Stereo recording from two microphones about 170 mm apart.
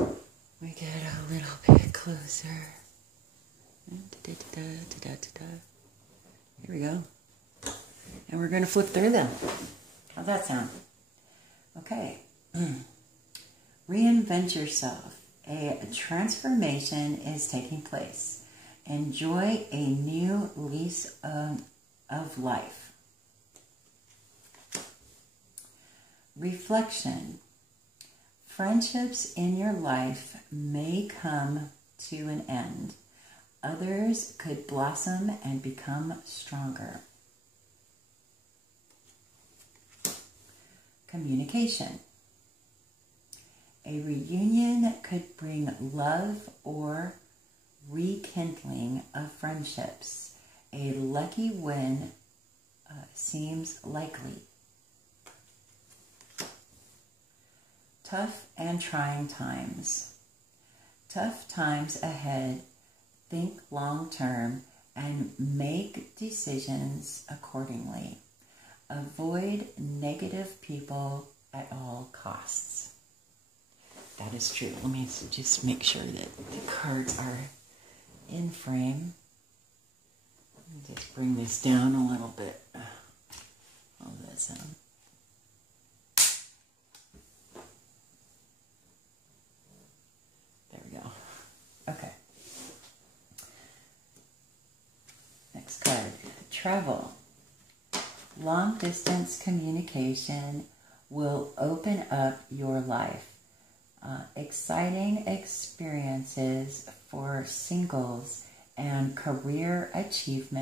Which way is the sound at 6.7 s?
65° right (ahead or behind).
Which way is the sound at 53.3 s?
15° right (ahead or behind).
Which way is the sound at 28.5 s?
20° right (ahead or behind).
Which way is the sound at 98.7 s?
5° right (ahead or behind).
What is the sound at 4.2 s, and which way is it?
Speech, 60° right (ahead or behind).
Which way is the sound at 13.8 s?
15° right (ahead or behind).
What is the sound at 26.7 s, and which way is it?
Speech, 15° right (ahead or behind).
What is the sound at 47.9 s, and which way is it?
Speech, 20° right (ahead or behind).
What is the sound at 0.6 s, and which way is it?
Whispering, 55° right (ahead or behind).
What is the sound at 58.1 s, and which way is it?
Speech, 15° right (ahead or behind).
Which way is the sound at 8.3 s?
65° right (ahead or behind).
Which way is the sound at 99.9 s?
25° right (ahead or behind).